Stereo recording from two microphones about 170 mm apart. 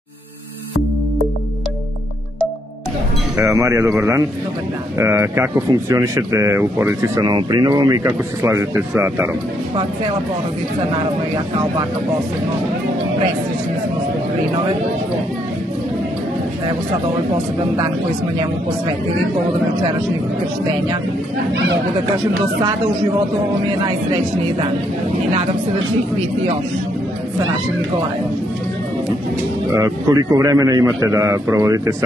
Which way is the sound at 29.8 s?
20° right (ahead or behind).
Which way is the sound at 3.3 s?
15° right (ahead or behind).